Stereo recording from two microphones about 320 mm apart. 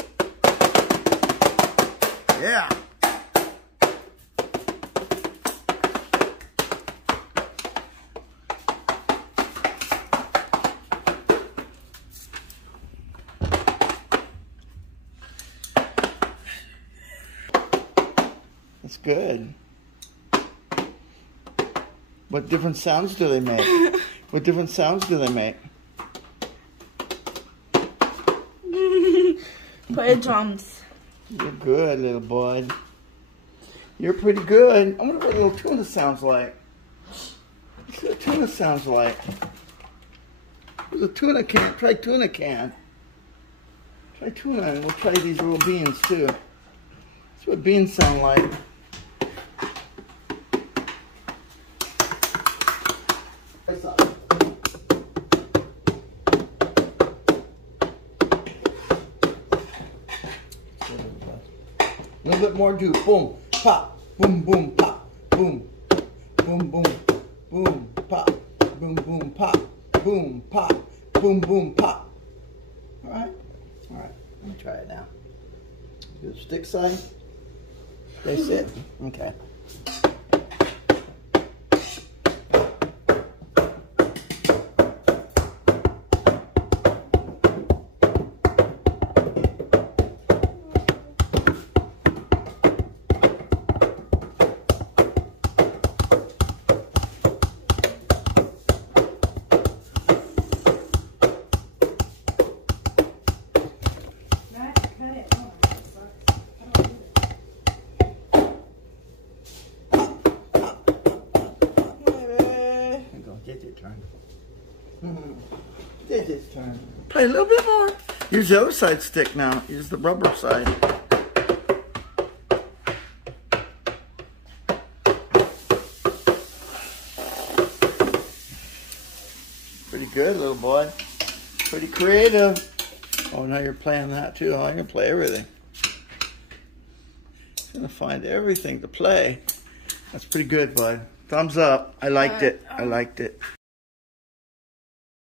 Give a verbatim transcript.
Yeah. That's good. What different sounds do they make? What different sounds do they make? Play drums. You're good, little boy. You're pretty good. I wonder what a little tuna sounds like. What's a tuna sounds like? There's a tuna can. Try tuna can. Try tuna, and we'll try these little beans too. That's what beans sound like. A little bit more do. Boom, pop, boom, boom, pop, boom, boom, boom, boom, pop, boom, boom, pop, boom, pop, boom, boom, pop. All right, all right. Let me try it now. Do the stick side. They sit. Okay. It's its turn. Play a little bit more. Use the other side stick now. Use the rubber side. Pretty good, little boy. Pretty creative. Oh, now you're playing that too. Oh, you're gonna play everything. Gonna find everything to play. That's pretty good, bud. Thumbs up. I liked it. I liked it.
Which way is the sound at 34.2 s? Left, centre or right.
Centre.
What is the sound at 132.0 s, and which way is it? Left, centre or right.
Speech, centre.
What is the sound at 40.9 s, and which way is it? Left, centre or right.
Speech, left.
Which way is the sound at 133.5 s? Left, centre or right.
Centre.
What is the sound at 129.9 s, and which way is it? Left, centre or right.
Speech, centre.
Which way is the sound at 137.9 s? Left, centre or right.
Left.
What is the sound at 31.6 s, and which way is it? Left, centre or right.
Speech, centre.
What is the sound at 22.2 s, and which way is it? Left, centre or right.
Speech, centre.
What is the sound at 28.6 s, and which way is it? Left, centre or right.
Owl, centre.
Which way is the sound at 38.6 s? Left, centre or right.
Left.